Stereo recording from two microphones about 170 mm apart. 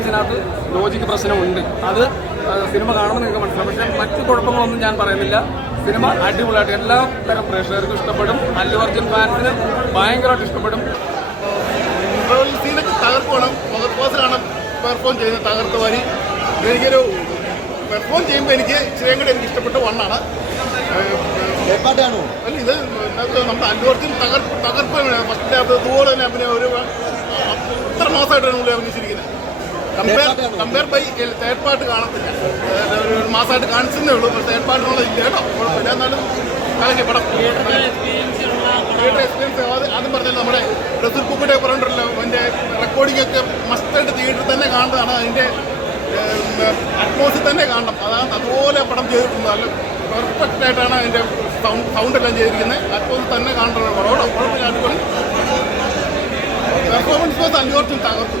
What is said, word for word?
ഇതിനകത്ത് ലോജിക്ക് പ്രശ്നമുണ്ട്. അത് സിനിമ കാണുമ്പോൾ നിങ്ങൾക്ക് മനസ്സിലാവും. പക്ഷേ മറ്റു കുഴപ്പങ്ങളൊന്നും ഞാൻ പറയുന്നില്ല. സിനിമ അടിപൊളിയായിട്ട് എല്ലാ തരം പ്രേക്ഷകർക്കും ഇഷ്ടപ്പെടും. അല്ലു അർജുൻ ഫാൻസിന് ഭയങ്കരമായിട്ട് ഇഷ്ടപ്പെടും. സീനൊക്കെ തകർക്കണം, പോസ്റ്ററാണ് പെർഫോം ചെയ്യുന്നത്, തകർത്ത് വരി. എനിക്കൊരു പെർഫോം ചെയ്യുമ്പോൾ എനിക്ക് ഇച്ചിരിയും കൂടെ എനിക്ക് ഇഷ്ടപ്പെട്ട വണ്ണാണ്. അല്ല ഇത് നമ്മുടെ അല്ലു അർജുൻ തകർ തകർപ്പ് ഫസ്റ്റ് അതുപോലെ തന്നെ പിന്നെ ഒരു അത്ര മാസമായിട്ടാണ് നമ്മൾ അഭിനയിച്ചിരിക്കുന്നത്. Compare compare by third part കാണത്തില്ല. ഒരു മാസമായിട്ട് കാണിച്ചതേ ഉള്ളൂ. തേർഡ് പാർട്ടിനുള്ള ഇല്ല കേട്ടോ, കുഴപ്പമില്ല. എന്നാലും കളക്കി പടം തിയേറ്റർ എക്സ്പീരിയൻസ് ആദ്യം പറഞ്ഞാൽ നമ്മുടെ റസൂൽ പൂക്കുട്ടിയെ പറഞ്ഞിട്ടുണ്ടല്ലോ, അതിൻ്റെ റെക്കോർഡിംഗ് ഒക്കെ മസ്റ്റായിട്ട് തിയേറ്ററിൽ തന്നെ കാണേണ്ടതാണ്. അതിൻ്റെ അറ്റ്മോസ്ഫിയർ തന്നെ കാണണം. അതാണ് അതുപോലെ പടം ചെയ്തിട്ടുണ്ട്. നല്ല പെർഫെക്റ്റ് ആയിട്ടാണ് അതിൻ്റെ സൗണ്ട് സൗണ്ട് എല്ലാം ചെയ്തിരിക്കുന്നത്. അറ്റ്മോസ്ഫിയർ തന്നെ കാണേണ്ട പടം. കുഴപ്പമില്ല. അടിപൊളി പെർഫോമൻസ് അല്ലു അർജുൻ തകർത്തു.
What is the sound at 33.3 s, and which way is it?
Speech, 10° left (ahead or behind).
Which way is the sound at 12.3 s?
15° left (ahead or behind).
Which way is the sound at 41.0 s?
20° left (ahead or behind).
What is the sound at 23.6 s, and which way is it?
Speech, 15° left (ahead or behind).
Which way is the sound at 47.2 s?
15° left (ahead or behind).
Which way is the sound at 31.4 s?
15° left (ahead or behind).